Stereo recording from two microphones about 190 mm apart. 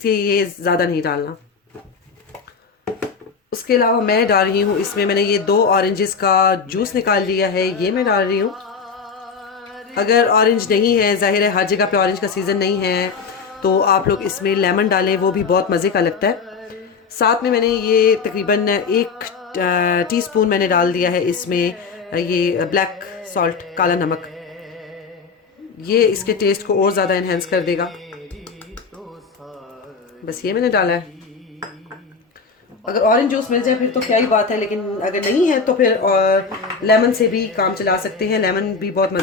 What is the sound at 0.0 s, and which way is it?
Speech, 50° left (ahead or behind).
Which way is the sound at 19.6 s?
50° left (ahead or behind).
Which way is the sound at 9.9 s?
55° left (ahead or behind).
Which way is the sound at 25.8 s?
50° left (ahead or behind).